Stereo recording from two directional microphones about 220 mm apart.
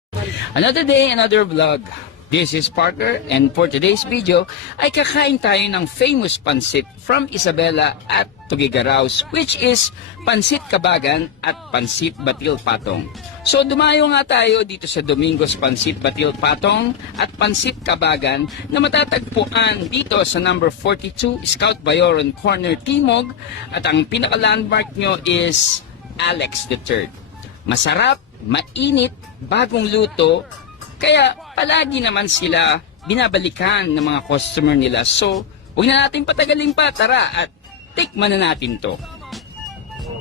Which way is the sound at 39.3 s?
Centre (ahead or behind).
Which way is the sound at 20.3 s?
50° left (ahead or behind).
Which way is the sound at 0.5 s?
55° left (ahead or behind).